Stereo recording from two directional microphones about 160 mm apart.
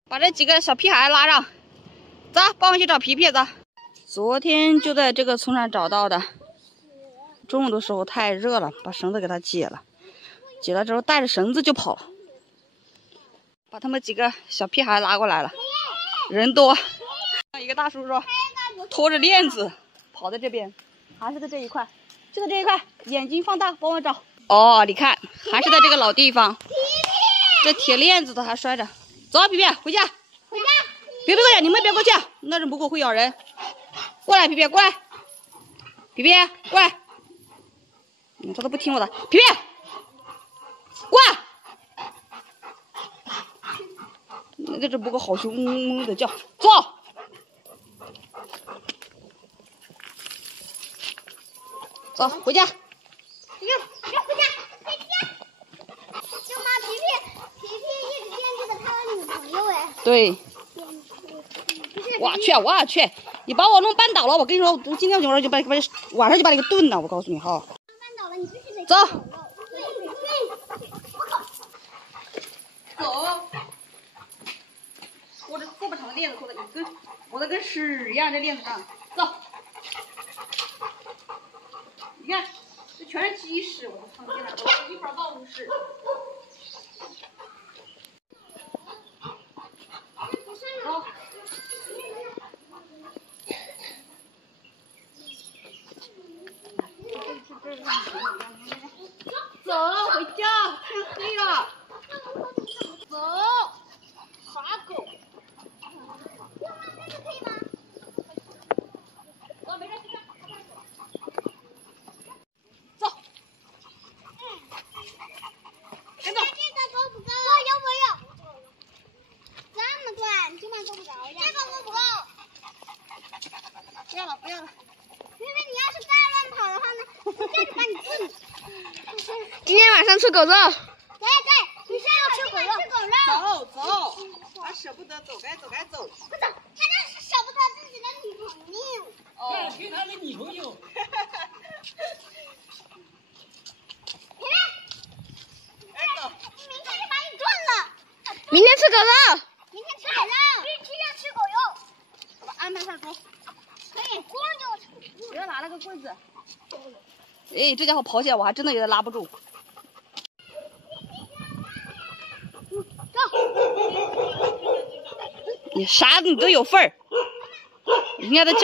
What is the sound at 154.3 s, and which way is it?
A child's voice, 5° left (ahead or behind).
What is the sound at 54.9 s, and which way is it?
Children playing, 60° right (ahead or behind).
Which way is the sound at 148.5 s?
25° right (ahead or behind).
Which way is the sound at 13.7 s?
Centre (ahead or behind).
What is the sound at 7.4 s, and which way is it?
A woman's voice, 5° right (ahead or behind).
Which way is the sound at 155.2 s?
10° right (ahead or behind).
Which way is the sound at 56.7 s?
55° right (ahead or behind).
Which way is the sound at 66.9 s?
5° left (ahead or behind).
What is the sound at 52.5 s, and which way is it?
Speech, 20° left (ahead or behind).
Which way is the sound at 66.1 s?
25° left (ahead or behind).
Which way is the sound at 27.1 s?
50° right (ahead or behind).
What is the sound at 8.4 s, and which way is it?
Speech, 20° left (ahead or behind).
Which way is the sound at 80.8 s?
20° right (ahead or behind).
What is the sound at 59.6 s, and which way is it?
Children playing, 25° right (ahead or behind).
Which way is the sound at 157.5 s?
30° left (ahead or behind).